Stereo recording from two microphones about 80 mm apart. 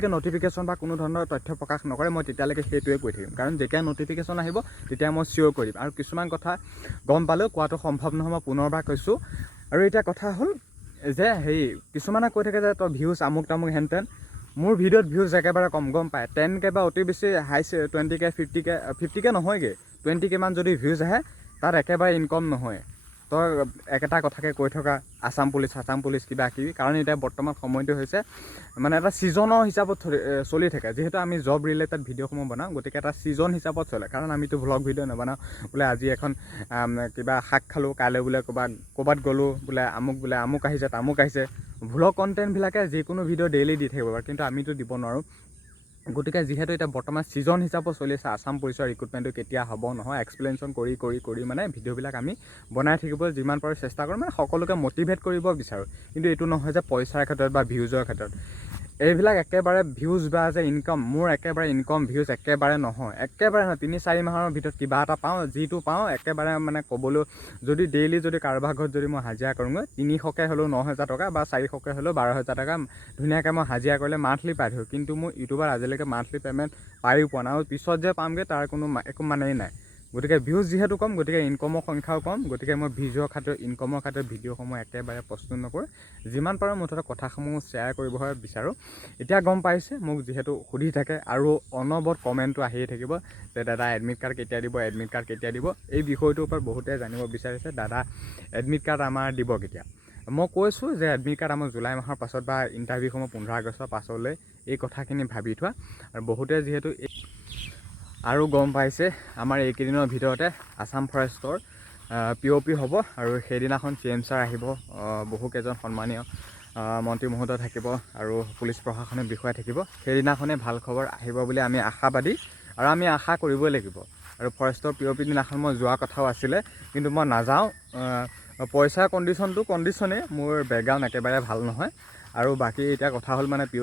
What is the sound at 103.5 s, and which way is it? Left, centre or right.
Speech, left.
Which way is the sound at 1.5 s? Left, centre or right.
Left.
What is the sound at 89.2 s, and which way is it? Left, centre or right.
Speech, left.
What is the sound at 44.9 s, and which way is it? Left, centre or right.
Speech, left.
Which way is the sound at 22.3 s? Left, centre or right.
Left.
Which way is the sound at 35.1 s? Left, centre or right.
Left.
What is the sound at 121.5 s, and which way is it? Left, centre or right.
Speech, left.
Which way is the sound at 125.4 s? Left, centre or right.
Left.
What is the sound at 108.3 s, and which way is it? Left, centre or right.
Speech, left.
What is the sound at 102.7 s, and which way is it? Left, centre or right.
Speech, left.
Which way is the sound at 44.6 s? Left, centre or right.
Left.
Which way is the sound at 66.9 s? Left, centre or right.
Left.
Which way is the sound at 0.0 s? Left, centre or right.
Left.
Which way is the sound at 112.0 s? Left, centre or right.
Left.